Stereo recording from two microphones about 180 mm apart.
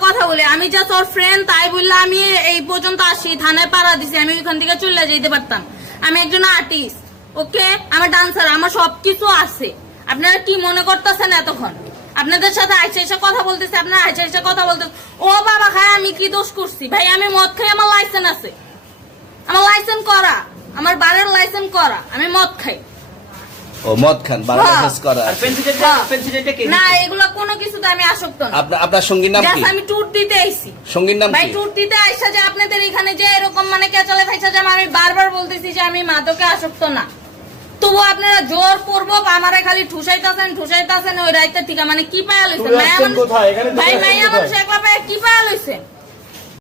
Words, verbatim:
কথা বলি আমি যা তোর ফ্রেন্ড তাই বললে আমি এই পর্যন্ত আসি, থানায় পাড়া দিছি, আমি ওইখান থেকে চলে যেতে পারতাম। আমি একজন আর্টিস্ট, ওকে, আমার ডান্সার, আমার সবকিছু আছে। আপনারা কি মনে করতেছেন এতক্ষণ আপনাদের সাথে আইসা এসে কথা বলতেছে, আপনারা আইসা এসে কথা বলতেছে ও বাবা খায় আমি কি দোষ করছি? ভাই আমি মদ খাই, আমার লাইসেন্স আছে, আমার লাইসেন্স করা, আমার বারের লাইসেন্স করা, আমি মদ খাই। ও মদ খান, বারের লাইসেন্স করা। আর পেন্সিলটা পেন্সিলটা কে? না এগুলা কোনো কিছুতে আমি আসক্ত না। আপনার আপনার সঙ্গীর নাম কি? আমি ট্যুর দিতে আইছি। সঙ্গীর নাম কি? ভাই ট্যুর দিতে আইসা যে আপনাদের এখানে যে এরকম মানে কেচালে ভাইসা যে আমি বারবার বলতেছি যে আমি মাদকে আসক্ত না, তবু আপনারা জোর করবো আমারে খালি ঠুসাইতেছেন ঠুসাইতেছেন ওই রাইতে থেকে। মানে কি পায়া লইছেন ভাই? মাইয়া মানুষ একলা পায়া কি পায়া লইছেন?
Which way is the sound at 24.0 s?
25° left (ahead or behind).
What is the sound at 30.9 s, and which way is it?
Speech, 30° left (ahead or behind).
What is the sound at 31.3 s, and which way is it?
A woman's voice, 15° left (ahead or behind).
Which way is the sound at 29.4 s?
15° left (ahead or behind).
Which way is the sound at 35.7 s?
20° left (ahead or behind).